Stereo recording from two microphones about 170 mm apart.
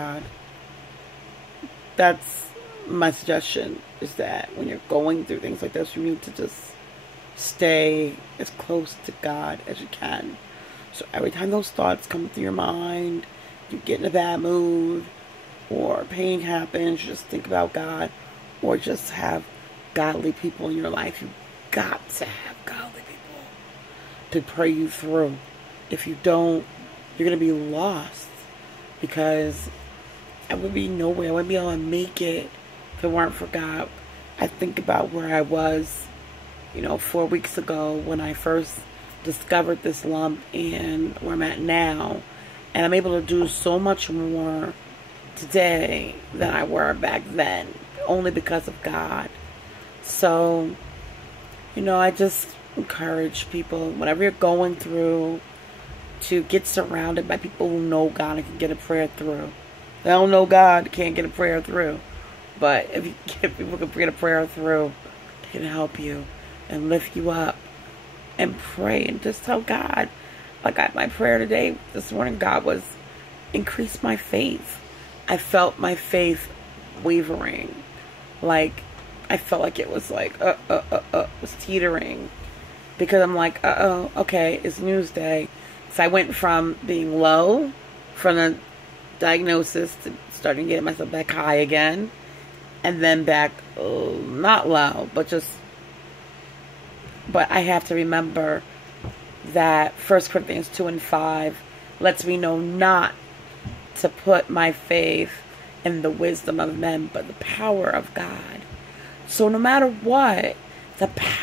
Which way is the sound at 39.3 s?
30° right (ahead or behind).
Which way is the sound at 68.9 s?
25° right (ahead or behind).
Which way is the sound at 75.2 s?
30° right (ahead or behind).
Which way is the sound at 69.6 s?
10° right (ahead or behind).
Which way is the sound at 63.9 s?
10° right (ahead or behind).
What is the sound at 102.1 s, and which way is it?
Speech, 30° right (ahead or behind).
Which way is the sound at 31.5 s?
30° right (ahead or behind).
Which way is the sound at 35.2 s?
10° right (ahead or behind).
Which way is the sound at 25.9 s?
30° right (ahead or behind).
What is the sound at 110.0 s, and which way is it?
Speech, 30° right (ahead or behind).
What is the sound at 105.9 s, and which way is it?
Speech, 10° right (ahead or behind).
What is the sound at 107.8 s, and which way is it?
Speech, 10° right (ahead or behind).